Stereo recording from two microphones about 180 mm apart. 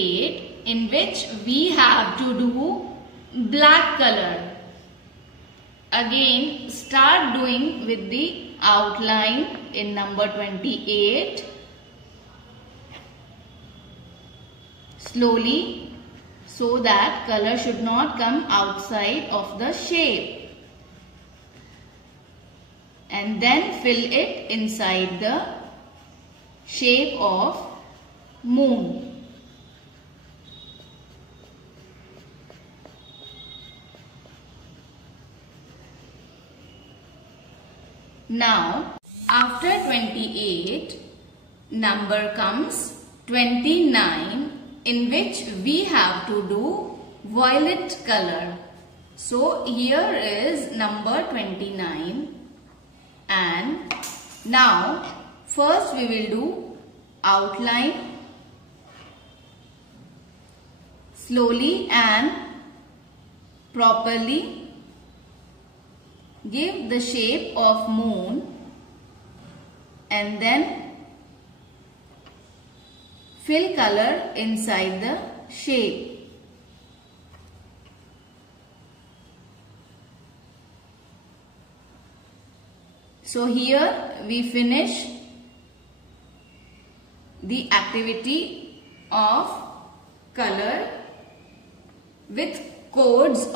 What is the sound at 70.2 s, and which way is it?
A woman's voice, 50° left (ahead or behind).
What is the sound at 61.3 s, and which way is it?
A woman's voice, 50° left (ahead or behind).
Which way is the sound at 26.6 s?
50° left (ahead or behind).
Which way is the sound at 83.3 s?
50° left (ahead or behind).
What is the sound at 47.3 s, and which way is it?
A woman's voice, 55° left (ahead or behind).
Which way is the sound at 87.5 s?
55° left (ahead or behind).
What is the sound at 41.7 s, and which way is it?
A woman's voice, 55° left (ahead or behind).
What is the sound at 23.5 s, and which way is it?
A woman's voice, 50° left (ahead or behind).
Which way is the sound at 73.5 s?
50° left (ahead or behind).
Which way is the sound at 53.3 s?
55° left (ahead or behind).